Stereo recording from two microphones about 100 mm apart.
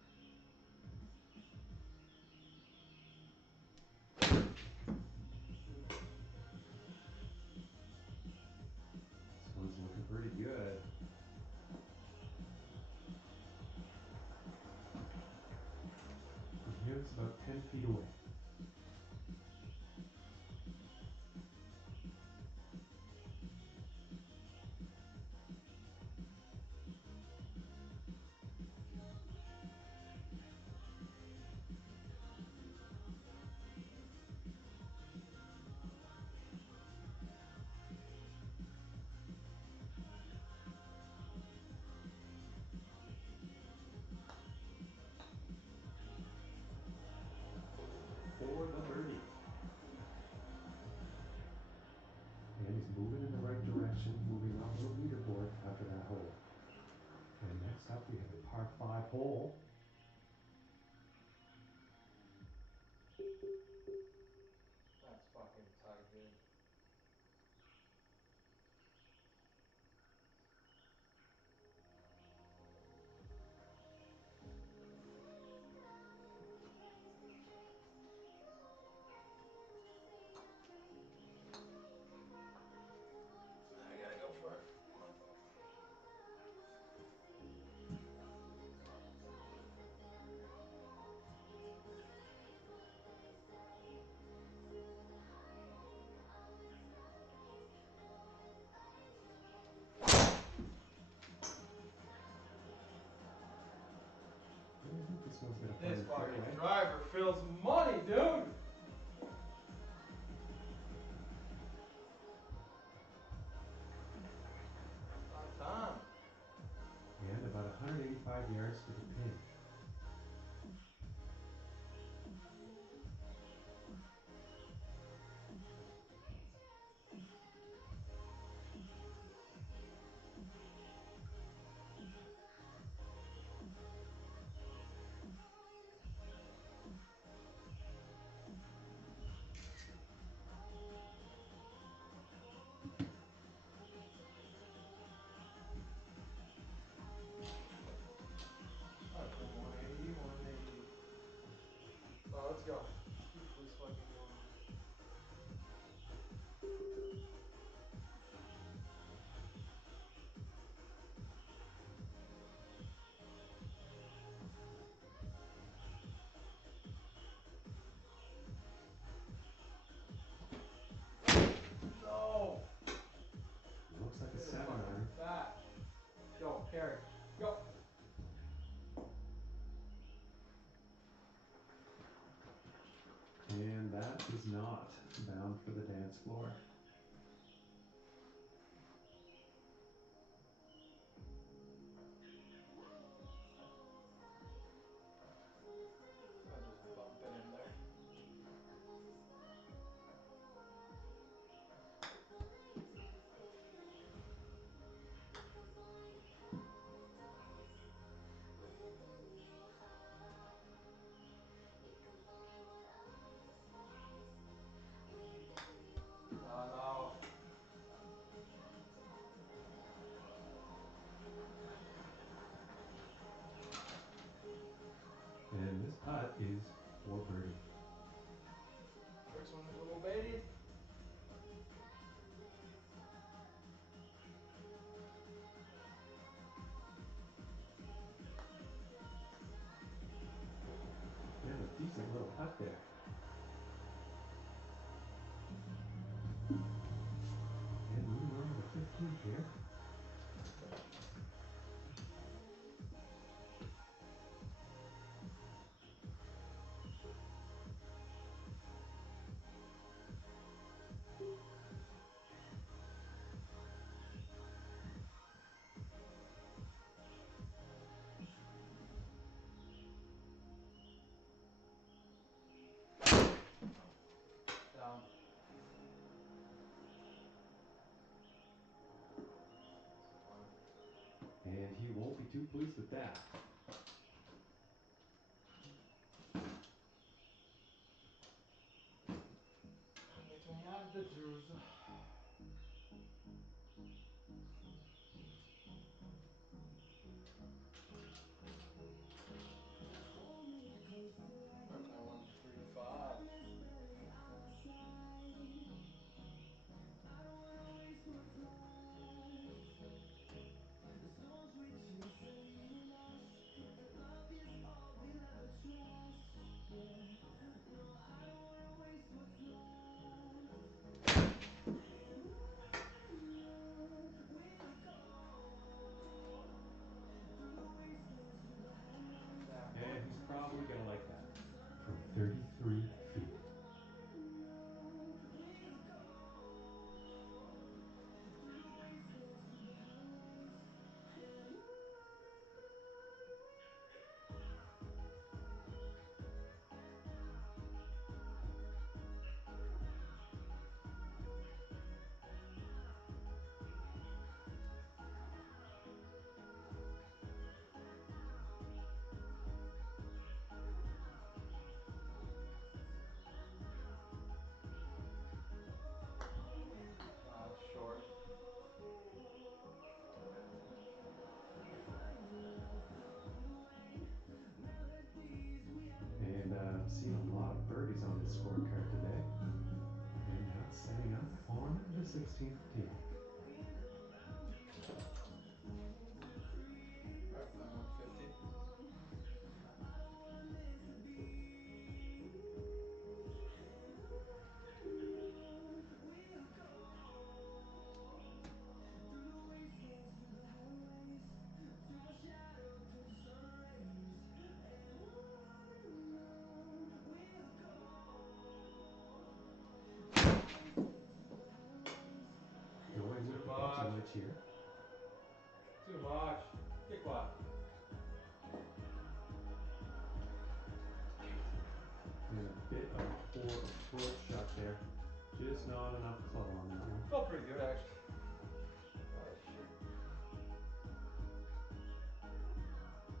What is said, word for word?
This one's looking pretty good. From here it's about ten feet away. For the birdie. And he's moving in the right direction, moving up the leaderboard after that hole. And next up we have a par five hole. That's fucking tight, dude. This fucking driver feels money, dude! About time. And about one hundred eighty-five yards to the pin. Oh, let's go. Keep this fucking going. No! Looks like a seven iron. Fat. Go, carry. Go. And that is not bound for the dance floor. I just bumped it in there. Oh no. And this putt is for birdie. First one, little baby. You have a decent little cut there. And moving on to the fifteenth here. Down. And he won't be too pleased with that. You can have the juice. One, three, five. And he's probably going to like that. From thirty-three feet. Short. And uh, I've seen a lot of birdies on this scorecard today. And now setting up on the sixteenth tee. Going with the wedge here. Too much. Get quiet. And a bit of a poor approach shot there. Just not enough club on that one. Felt pretty good actually.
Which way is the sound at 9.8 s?
30° left (ahead or behind).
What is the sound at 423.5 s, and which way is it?
Music, centre (ahead or behind).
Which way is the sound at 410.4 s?
Centre (ahead or behind).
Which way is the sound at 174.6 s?
Centre (ahead or behind).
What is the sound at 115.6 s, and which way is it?
Music, 15° right (ahead or behind).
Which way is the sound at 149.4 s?
Centre (ahead or behind).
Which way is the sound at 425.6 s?
30° left (ahead or behind).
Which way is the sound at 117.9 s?
30° left (ahead or behind).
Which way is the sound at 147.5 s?
Centre (ahead or behind).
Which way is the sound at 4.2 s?
Centre (ahead or behind).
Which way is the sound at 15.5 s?
Centre (ahead or behind).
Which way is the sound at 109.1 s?
30° left (ahead or behind).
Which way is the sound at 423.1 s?
30° left (ahead or behind).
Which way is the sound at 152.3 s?
Centre (ahead or behind).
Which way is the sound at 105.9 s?
Centre (ahead or behind).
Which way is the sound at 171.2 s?
Centre (ahead or behind).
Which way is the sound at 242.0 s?
30° left (ahead or behind).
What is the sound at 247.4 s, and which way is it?
Music, 30° left (ahead or behind).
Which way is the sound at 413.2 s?
Centre (ahead or behind).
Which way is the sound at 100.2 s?
Centre (ahead or behind).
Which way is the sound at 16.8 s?
30° left (ahead or behind).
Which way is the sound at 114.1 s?
30° left (ahead or behind).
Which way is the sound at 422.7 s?
50° left (ahead or behind).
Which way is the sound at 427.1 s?
Centre (ahead or behind).